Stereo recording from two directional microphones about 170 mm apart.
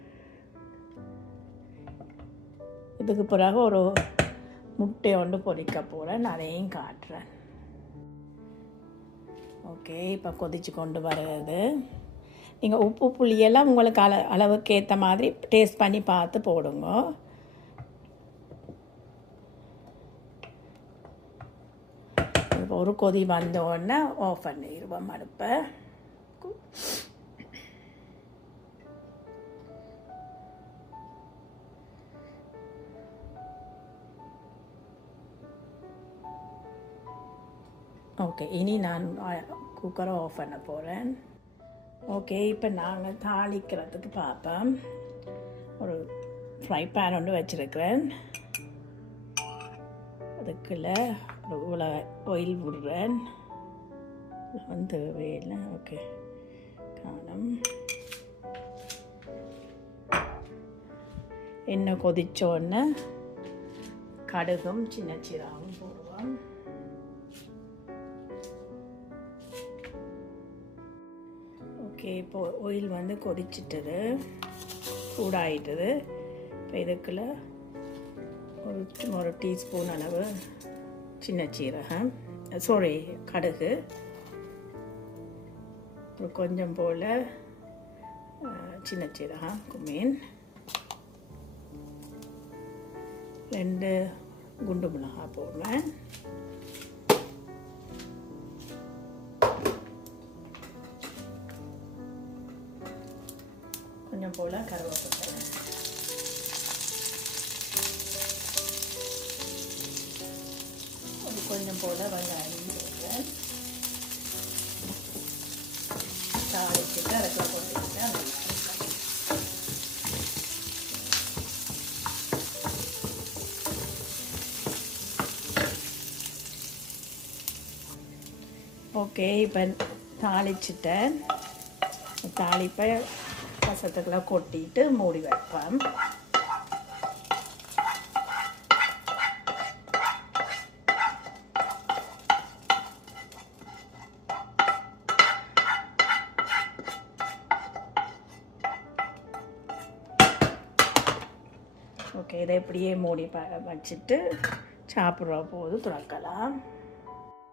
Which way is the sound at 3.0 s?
35° left (ahead or behind).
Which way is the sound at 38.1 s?
25° left (ahead or behind).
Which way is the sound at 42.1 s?
35° left (ahead or behind).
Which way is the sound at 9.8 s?
15° left (ahead or behind).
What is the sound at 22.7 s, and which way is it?
Speech, 35° left (ahead or behind).